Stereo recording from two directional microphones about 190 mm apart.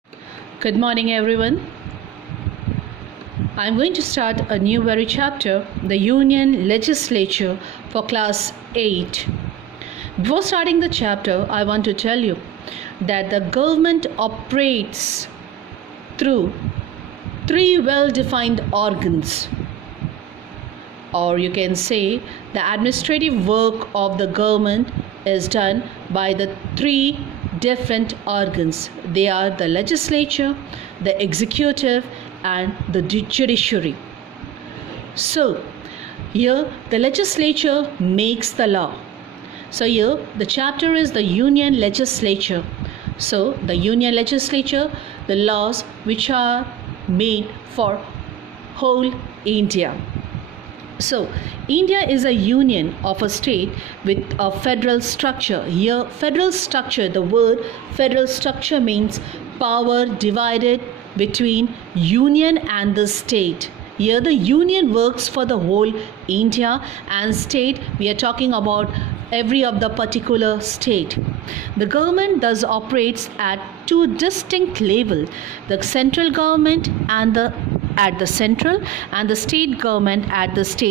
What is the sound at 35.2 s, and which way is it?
A woman's voice, 35° right (ahead or behind).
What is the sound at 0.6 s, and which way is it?
A woman's voice, 35° right (ahead or behind).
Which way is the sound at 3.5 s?
35° right (ahead or behind).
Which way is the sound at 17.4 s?
35° right (ahead or behind).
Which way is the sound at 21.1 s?
30° right (ahead or behind).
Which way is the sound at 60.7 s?
35° right (ahead or behind).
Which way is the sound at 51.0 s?
35° right (ahead or behind).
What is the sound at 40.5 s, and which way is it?
A woman's voice, 30° right (ahead or behind).